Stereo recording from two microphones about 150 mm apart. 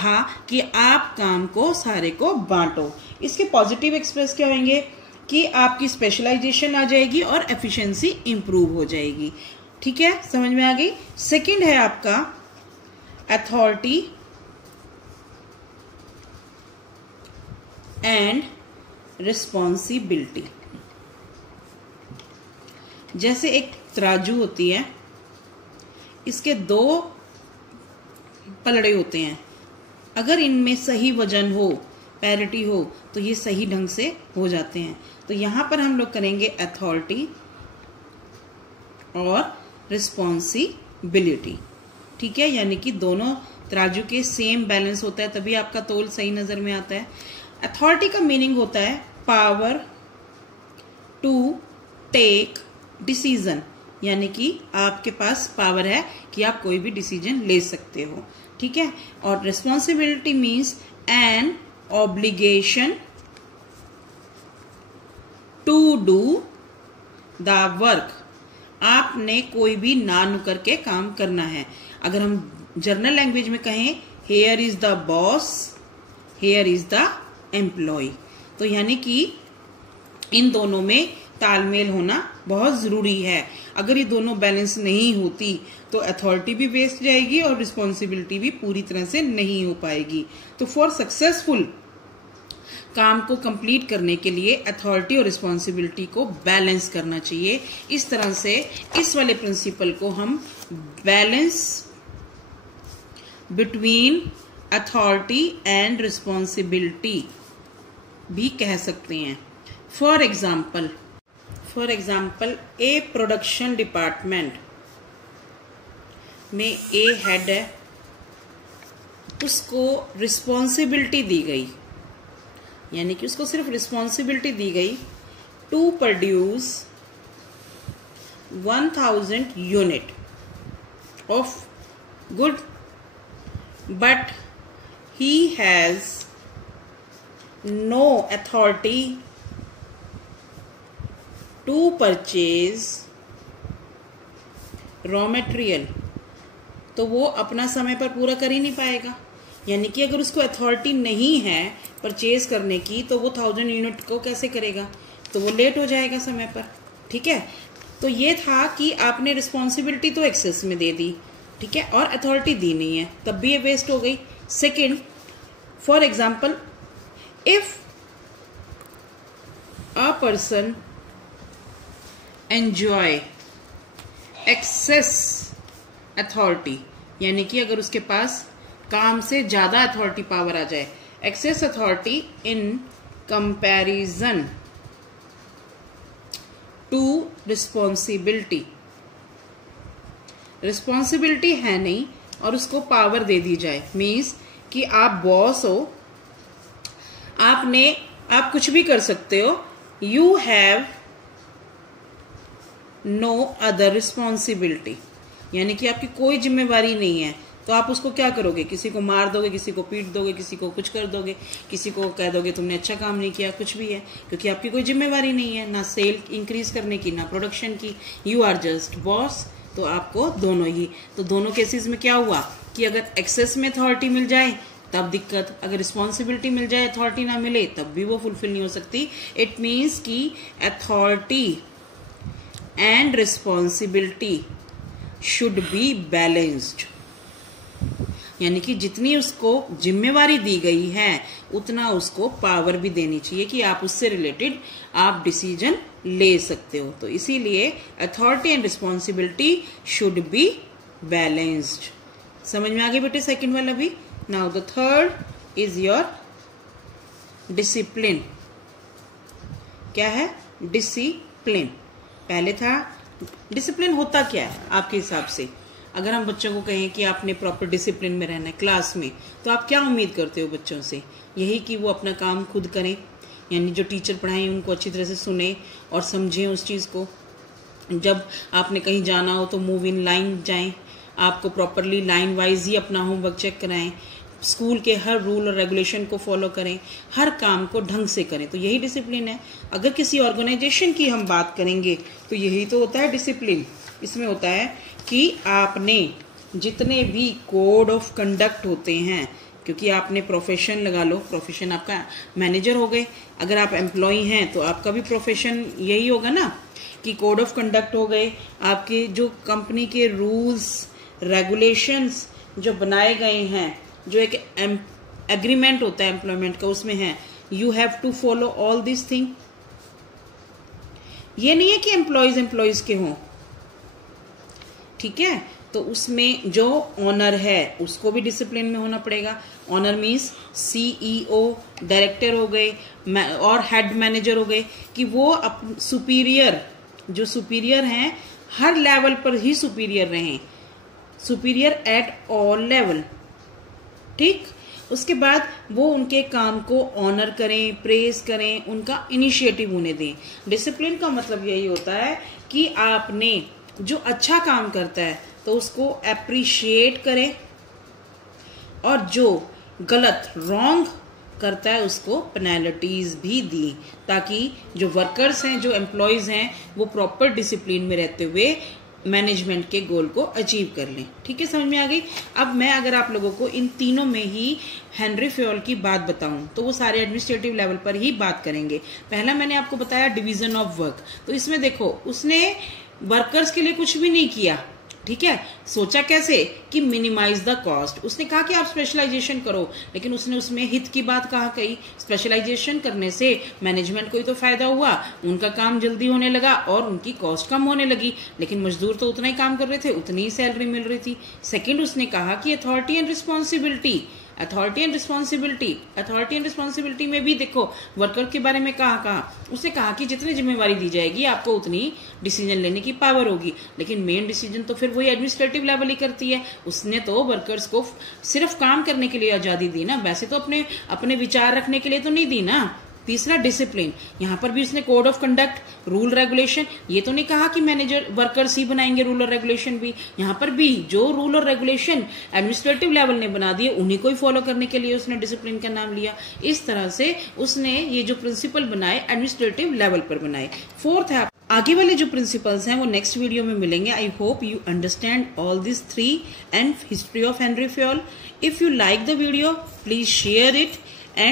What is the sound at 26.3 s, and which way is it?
A woman's voice, 80° left.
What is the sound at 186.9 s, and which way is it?
A woman's voice, 90° left.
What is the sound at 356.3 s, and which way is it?
Speech, 70° left (ahead or behind).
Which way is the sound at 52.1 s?
80° left.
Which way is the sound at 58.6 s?
85° left.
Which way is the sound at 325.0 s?
80° left.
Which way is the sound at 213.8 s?
75° left (ahead or behind).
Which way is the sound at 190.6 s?
90° left.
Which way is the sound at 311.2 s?
90° left.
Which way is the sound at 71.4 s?
70° left (ahead or behind).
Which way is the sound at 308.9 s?
90° left.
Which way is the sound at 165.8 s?
85° left.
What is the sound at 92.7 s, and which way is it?
A woman's voice, 65° left (ahead or behind).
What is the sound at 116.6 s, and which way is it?
Speech, 80° left.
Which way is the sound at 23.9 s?
75° left (ahead or behind).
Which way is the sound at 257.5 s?
80° left.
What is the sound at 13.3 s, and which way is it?
A woman's voice, 90° left.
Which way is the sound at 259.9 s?
90° left.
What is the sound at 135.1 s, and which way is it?
A woman's voice, 90° left.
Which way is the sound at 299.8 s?
90° left.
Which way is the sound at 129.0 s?
80° left.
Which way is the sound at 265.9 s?
60° left (ahead or behind).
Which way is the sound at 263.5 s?
60° left (ahead or behind).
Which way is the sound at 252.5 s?
75° left (ahead or behind).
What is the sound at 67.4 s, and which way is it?
Speech, 70° left (ahead or behind).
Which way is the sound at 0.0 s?
80° left.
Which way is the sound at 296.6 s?
90° left.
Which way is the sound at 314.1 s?
80° left.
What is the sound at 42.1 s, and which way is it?
A woman's voice, 80° left.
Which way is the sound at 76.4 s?
80° left.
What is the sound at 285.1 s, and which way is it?
A woman's voice, 50° left (ahead or behind).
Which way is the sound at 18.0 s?
75° left (ahead or behind).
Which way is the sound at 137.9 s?
65° left (ahead or behind).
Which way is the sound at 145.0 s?
70° left (ahead or behind).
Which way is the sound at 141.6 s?
60° left (ahead or behind).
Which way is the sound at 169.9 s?
90° left.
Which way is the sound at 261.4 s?
90° left.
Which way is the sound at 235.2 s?
80° left.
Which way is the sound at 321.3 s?
75° left (ahead or behind).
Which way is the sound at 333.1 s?
60° left (ahead or behind).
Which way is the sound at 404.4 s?
50° left (ahead or behind).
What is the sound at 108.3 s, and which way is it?
A woman's voice, 75° left (ahead or behind).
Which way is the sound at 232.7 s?
90° left.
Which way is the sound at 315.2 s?
55° left (ahead or behind).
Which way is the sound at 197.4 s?
90° left.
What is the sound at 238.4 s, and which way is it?
A woman's voice, 85° left.